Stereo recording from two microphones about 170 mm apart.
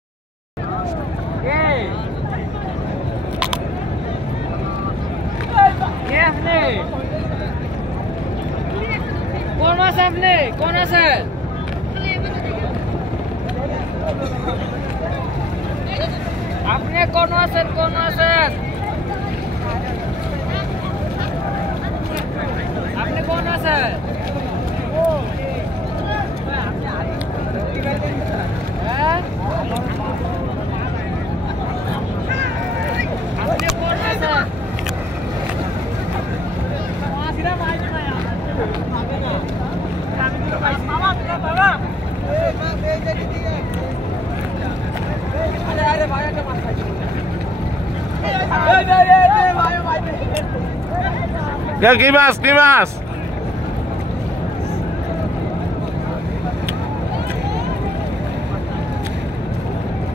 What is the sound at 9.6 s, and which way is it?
Speech, 90° right.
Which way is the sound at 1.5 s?
90° right.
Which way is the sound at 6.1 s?
90° right.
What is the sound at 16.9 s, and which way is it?
Speech, 60° right (ahead or behind).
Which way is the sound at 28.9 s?
25° right (ahead or behind).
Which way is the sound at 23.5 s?
40° right (ahead or behind).